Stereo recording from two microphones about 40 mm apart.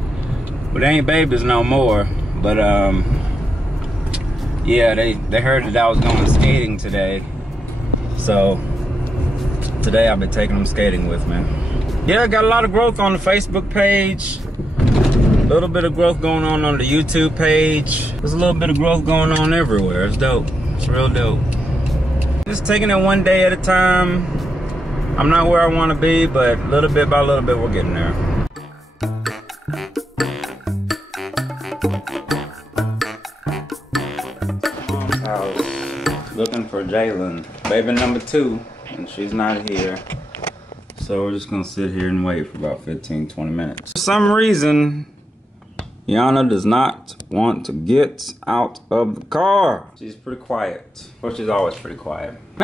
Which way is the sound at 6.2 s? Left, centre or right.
Right.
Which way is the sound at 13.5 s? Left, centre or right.
Right.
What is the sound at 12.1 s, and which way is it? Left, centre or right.
Speech, right.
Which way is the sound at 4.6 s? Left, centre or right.
Right.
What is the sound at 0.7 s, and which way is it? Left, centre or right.
Speech, centre.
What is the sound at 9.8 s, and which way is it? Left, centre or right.
Speech, right.